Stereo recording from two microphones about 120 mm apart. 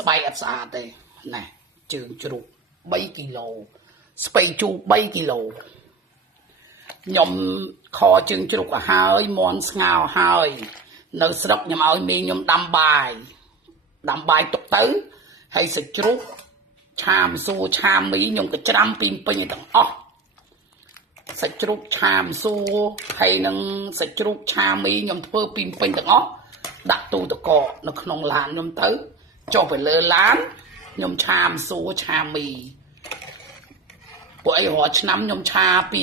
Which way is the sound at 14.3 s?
20° right (ahead or behind).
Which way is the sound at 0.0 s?
30° right (ahead or behind).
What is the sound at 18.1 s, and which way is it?
Speech, 20° right (ahead or behind).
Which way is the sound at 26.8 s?
15° right (ahead or behind).